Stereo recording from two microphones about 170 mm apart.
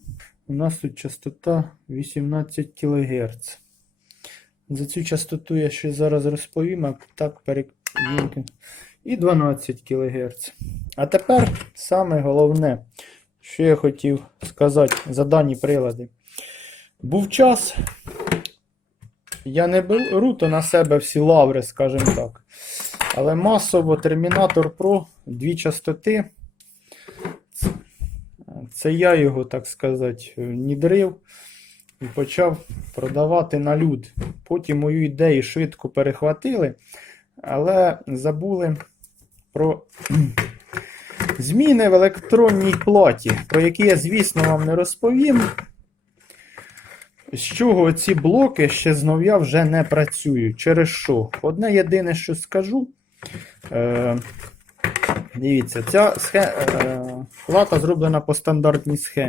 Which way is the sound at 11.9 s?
15° right (ahead or behind).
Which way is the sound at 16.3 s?
40° right (ahead or behind).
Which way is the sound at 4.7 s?
30° right (ahead or behind).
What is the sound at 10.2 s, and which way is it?
Speech, 25° right (ahead or behind).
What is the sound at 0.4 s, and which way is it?
Speech, 10° right (ahead or behind).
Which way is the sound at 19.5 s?
30° right (ahead or behind).